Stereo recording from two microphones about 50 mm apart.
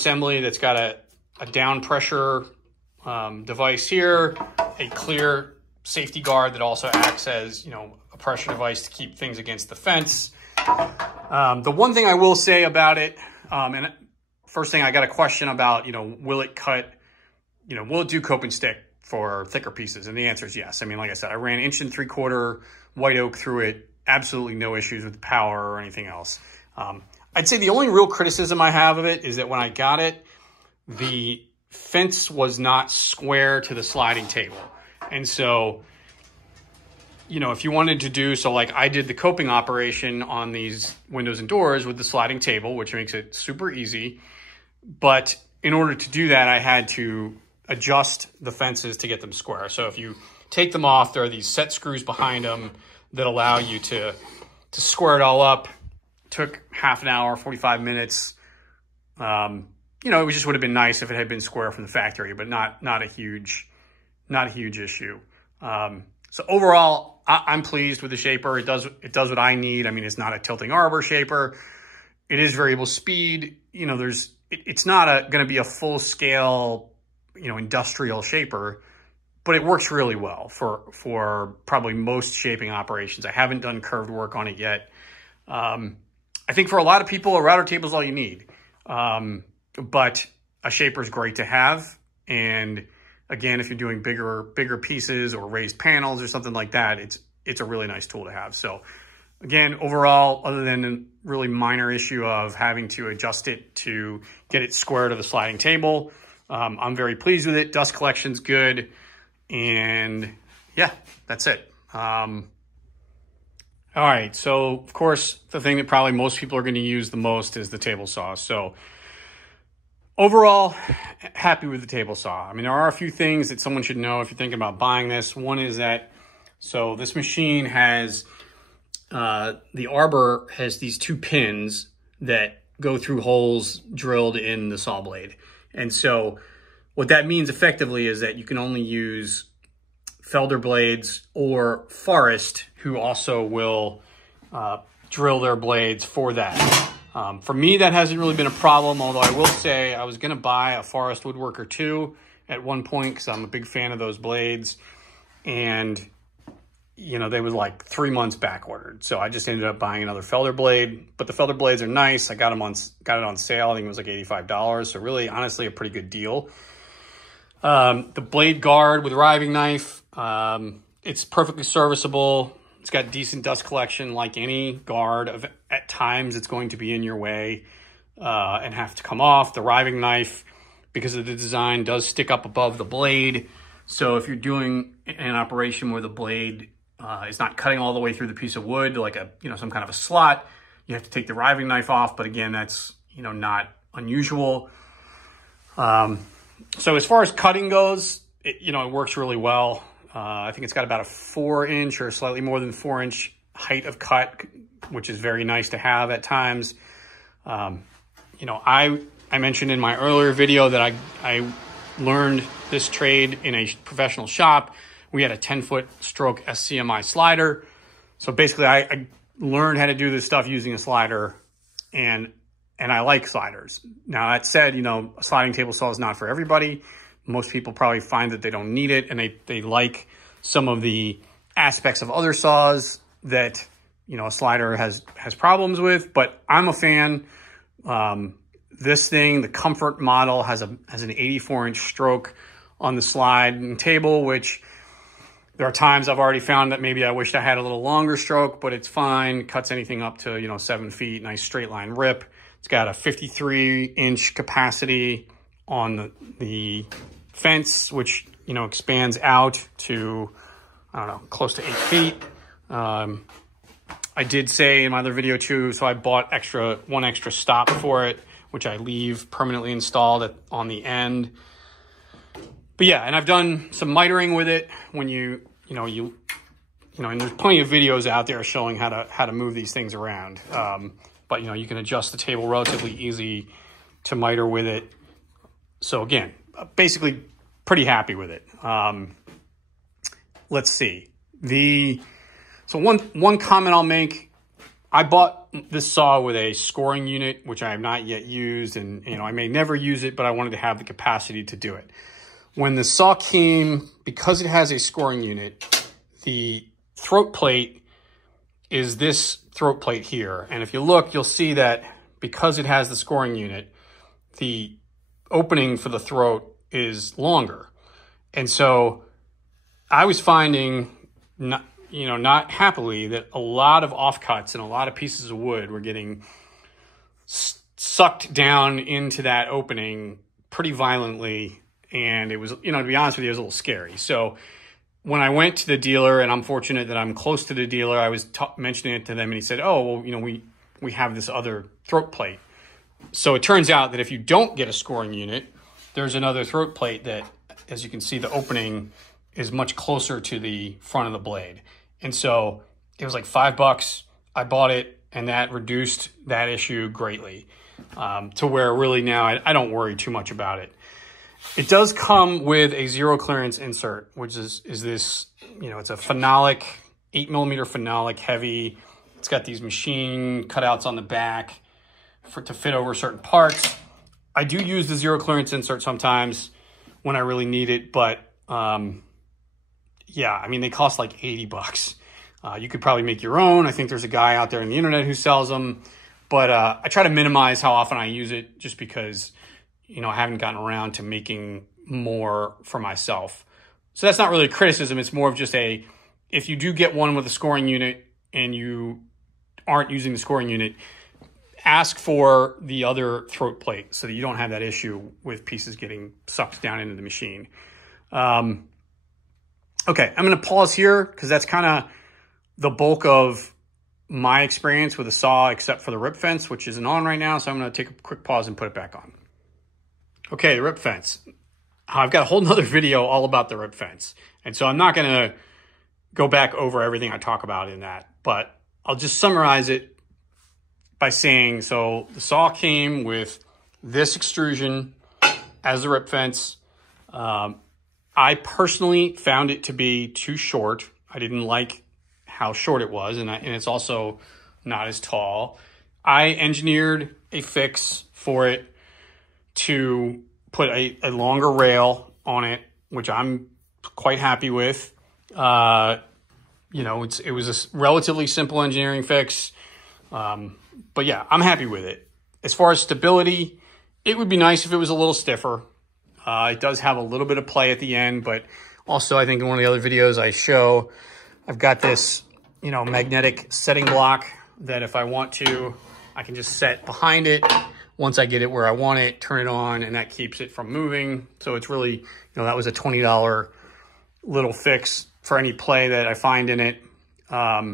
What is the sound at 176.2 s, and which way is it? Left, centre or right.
Speech, right.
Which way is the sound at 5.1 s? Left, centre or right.
Centre.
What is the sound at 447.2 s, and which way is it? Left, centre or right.
Speech, right.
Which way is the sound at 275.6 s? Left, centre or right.
Right.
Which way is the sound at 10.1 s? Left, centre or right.
Right.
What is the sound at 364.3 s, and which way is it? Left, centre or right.
Speech, right.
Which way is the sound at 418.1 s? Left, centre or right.
Right.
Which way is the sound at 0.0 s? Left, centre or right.
Right.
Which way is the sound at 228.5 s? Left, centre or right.
Right.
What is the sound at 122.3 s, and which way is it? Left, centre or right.
Speech, right.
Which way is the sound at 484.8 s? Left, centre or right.
Right.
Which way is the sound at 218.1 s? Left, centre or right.
Right.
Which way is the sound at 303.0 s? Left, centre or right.
Right.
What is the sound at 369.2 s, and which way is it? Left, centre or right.
Speech, centre.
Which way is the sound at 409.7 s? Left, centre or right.
Right.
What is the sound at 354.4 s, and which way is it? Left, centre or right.
Speech, centre.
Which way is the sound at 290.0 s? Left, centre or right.
Right.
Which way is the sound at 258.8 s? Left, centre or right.
Right.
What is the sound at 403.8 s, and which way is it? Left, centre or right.
Speech, right.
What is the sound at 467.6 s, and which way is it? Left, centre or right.
Speech, right.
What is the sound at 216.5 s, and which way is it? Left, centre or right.
Speech, centre.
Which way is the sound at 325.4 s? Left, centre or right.
Right.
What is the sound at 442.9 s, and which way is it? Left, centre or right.
Speech, right.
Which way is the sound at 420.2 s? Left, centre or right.
Right.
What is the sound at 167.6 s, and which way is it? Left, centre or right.
Speech, right.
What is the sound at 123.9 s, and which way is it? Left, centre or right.
Speech, right.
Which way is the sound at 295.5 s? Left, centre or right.
Right.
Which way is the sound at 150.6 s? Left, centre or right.
Right.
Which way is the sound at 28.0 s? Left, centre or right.
Right.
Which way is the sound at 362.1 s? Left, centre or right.
Right.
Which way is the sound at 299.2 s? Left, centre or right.
Right.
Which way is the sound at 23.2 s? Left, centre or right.
Right.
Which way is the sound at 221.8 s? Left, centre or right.
Right.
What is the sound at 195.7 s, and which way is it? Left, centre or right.
Speech, right.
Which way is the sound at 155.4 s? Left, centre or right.
Right.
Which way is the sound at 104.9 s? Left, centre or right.
Right.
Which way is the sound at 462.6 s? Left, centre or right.
Right.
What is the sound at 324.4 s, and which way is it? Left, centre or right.
Speech, right.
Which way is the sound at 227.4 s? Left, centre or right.
Right.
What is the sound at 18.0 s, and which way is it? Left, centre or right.
Speech, right.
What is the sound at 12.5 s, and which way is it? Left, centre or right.
Speech, right.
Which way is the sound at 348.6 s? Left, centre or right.
Centre.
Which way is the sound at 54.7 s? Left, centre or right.
Right.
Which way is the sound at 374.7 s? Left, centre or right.
Right.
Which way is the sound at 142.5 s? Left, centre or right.
Right.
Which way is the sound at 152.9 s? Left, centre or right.
Right.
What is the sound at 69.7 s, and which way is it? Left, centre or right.
A man's voice, right.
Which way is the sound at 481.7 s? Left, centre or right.
Right.